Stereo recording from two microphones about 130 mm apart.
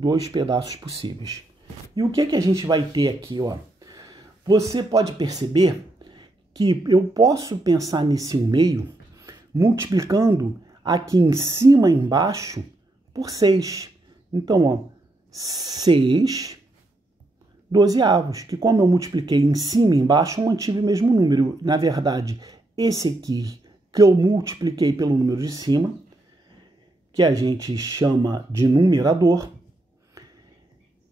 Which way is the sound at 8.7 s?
20° right (ahead or behind).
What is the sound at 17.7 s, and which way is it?
Speech, 30° right (ahead or behind).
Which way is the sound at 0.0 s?
35° right (ahead or behind).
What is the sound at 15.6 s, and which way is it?
Speech, 30° right (ahead or behind).